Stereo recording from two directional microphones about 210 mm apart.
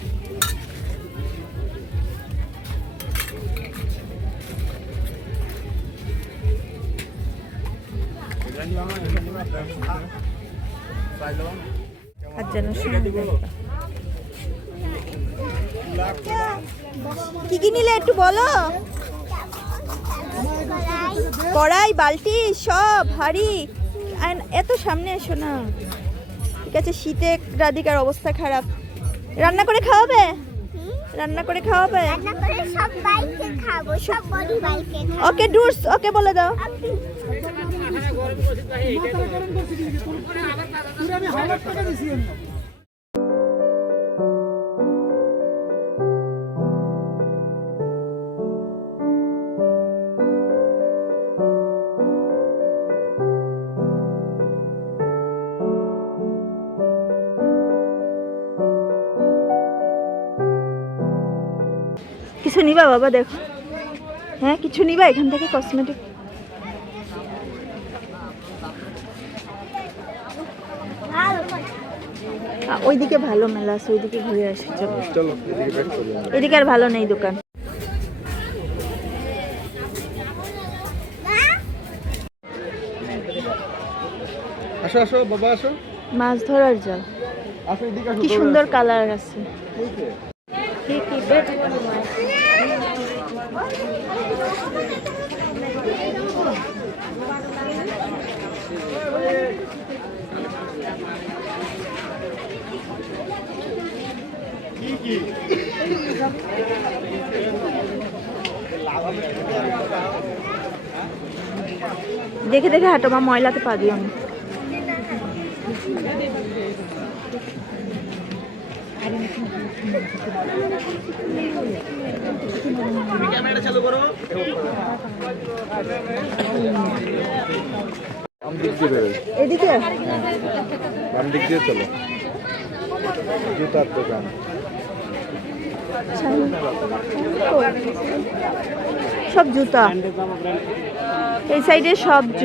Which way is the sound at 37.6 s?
50° right (ahead or behind).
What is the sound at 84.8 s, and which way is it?
Speech, 60° right (ahead or behind).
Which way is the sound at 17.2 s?
Centre (ahead or behind).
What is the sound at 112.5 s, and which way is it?
Speech, 5° left (ahead or behind).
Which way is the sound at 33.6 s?
10° right (ahead or behind).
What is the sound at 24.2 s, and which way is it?
Speech, 5° right (ahead or behind).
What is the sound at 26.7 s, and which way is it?
Speech, centre (ahead or behind).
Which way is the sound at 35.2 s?
Centre (ahead or behind).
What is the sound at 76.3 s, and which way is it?
A woman's voice, centre (ahead or behind).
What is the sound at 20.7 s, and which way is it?
A child's voice, 5° right (ahead or behind).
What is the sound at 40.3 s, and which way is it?
Speech, 55° right (ahead or behind).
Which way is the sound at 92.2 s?
40° left (ahead or behind).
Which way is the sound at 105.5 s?
45° left (ahead or behind).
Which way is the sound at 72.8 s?
15° right (ahead or behind).